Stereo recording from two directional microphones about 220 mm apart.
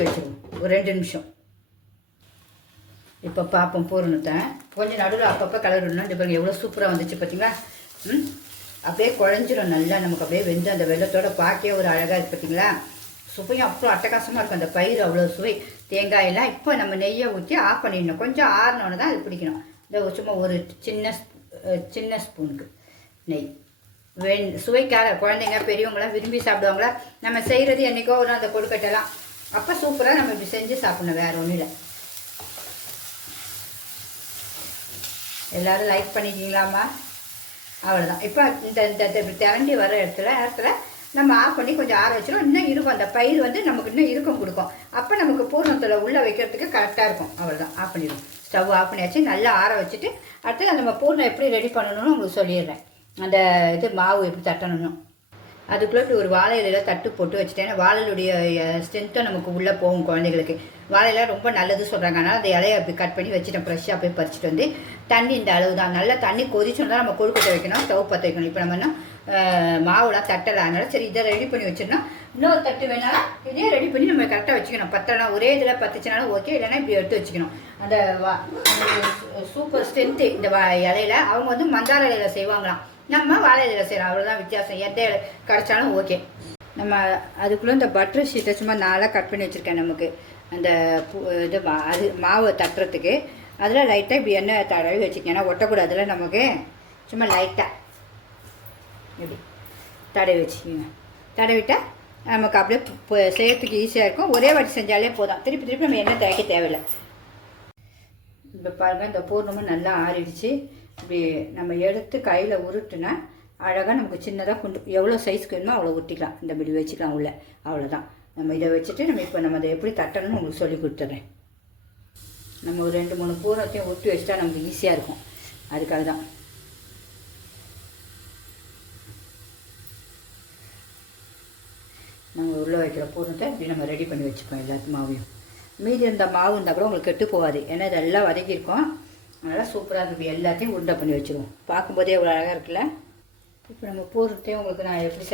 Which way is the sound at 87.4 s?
50° left (ahead or behind).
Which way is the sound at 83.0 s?
35° left (ahead or behind).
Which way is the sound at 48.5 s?
40° left (ahead or behind).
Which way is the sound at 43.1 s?
45° left (ahead or behind).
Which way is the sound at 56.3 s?
35° left (ahead or behind).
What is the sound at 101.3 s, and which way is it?
A woman's voice, 45° left (ahead or behind).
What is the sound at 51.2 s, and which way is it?
Speech, 20° left (ahead or behind).